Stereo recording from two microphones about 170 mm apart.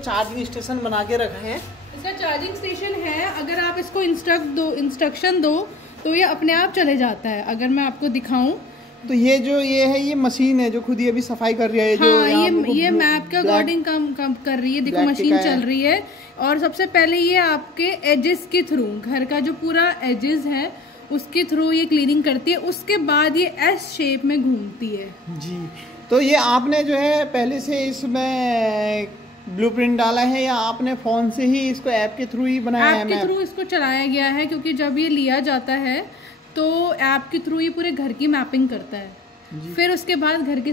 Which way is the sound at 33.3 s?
60° left (ahead or behind).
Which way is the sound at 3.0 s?
50° left (ahead or behind).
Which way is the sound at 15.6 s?
65° left (ahead or behind).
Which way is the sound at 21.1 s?
65° left (ahead or behind).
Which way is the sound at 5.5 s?
45° left (ahead or behind).